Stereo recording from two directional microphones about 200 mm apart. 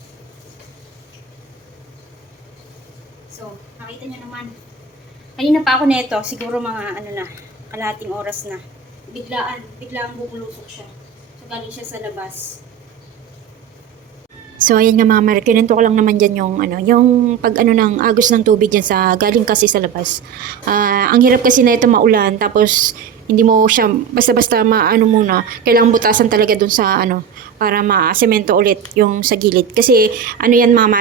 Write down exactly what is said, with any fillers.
So, nakita nyo naman. Kanina pa ako neto, siguro mga ano na, kalahating oras na. Biglaan, biglaan bumulusok siya. So, galing siya sa labas. So, ayan nga mga Mare, kinento ko lang naman dyan yung, ano, yung pag ano ng agos ng tubig dyan sa, galing kasi sa labas. Uh, ang hirap kasi na ito maulan, tapos hindi mo siya basta-basta maano muna, kailangan butasan talaga dun sa ano, para ma-semento ulit yung sa gilid. Kasi ano yan mga Mare,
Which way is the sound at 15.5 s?
40° right (ahead or behind).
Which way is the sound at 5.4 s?
Centre (ahead or behind).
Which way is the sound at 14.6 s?
45° right (ahead or behind).